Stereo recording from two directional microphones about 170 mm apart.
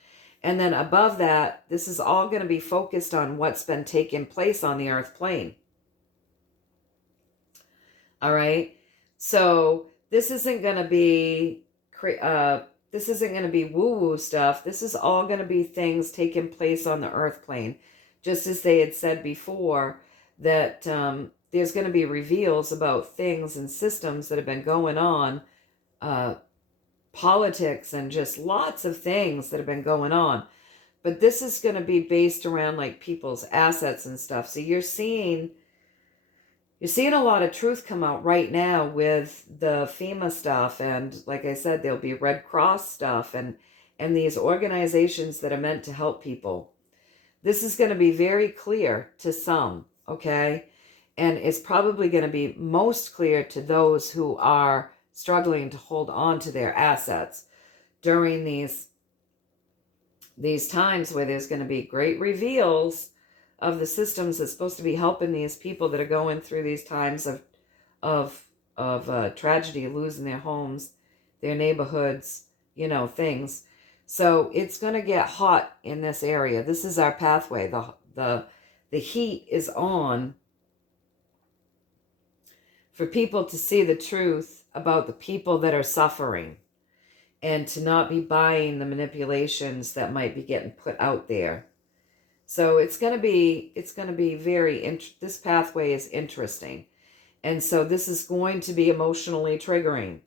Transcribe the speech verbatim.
And then above that, this is all going to be focused on what's been taking place on the earth plane. All right. So this isn't going to be, uh, this isn't going to be woo-woo stuff. This is all going to be things taking place on the earth plane. Just as they had said before, that um, there's going to be reveals about things and systems that have been going on, uh, politics and just lots of things that have been going on. But this is going to be based around like people's assets and stuff. So you're seeing, you're seeing a lot of truth come out right now with the FEMA stuff. And like I said, there'll be Red Cross stuff and, and these organizations that are meant to help people. This is going to be very clear to some, okay? And it's probably going to be most clear to those who are struggling to hold on to their assets during these, these times where there's going to be great reveals of the systems that's supposed to be helping these people that are going through these times of, of, of uh, tragedy, losing their homes, their neighborhoods, you know, things. So it's going to get hot in this area. This is our pathway. The, the, the heat is on for people to see the truth about the people that are suffering and to not be buying the manipulations that might be getting put out there. So it's going to be, it's going to be very, int- this pathway is interesting. And so this is going to be emotionally triggering.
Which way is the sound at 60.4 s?
40° left (ahead or behind).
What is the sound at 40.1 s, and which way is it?
Speech, 45° left (ahead or behind).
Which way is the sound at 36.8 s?
45° left (ahead or behind).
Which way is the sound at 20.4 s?
40° left (ahead or behind).